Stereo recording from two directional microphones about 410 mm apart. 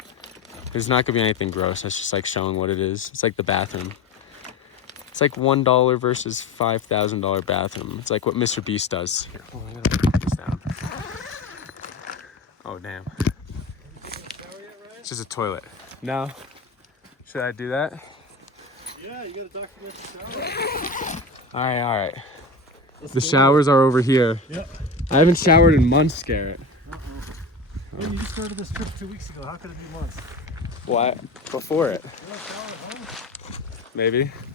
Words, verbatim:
It's not gonna be anything gross. It's just like showing what it is. It's like the bathroom. It's like one dollar versus five thousand dollar bathroom. It's like what Mister Beast does. Here, hold on, I gotta put this down. Oh damn! It's just a toilet. No, should I do that? Yeah, you gotta document the shower. All right, all right. Let's the showers are over here. Yep. I haven't showered in months, Garrett. Uh-uh. When you started this trip two weeks ago, how could it be months? What? Before it. Maybe.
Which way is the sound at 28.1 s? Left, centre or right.
Centre.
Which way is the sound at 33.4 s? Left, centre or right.
Centre.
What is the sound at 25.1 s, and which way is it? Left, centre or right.
Speech, left.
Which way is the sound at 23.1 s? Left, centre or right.
Centre.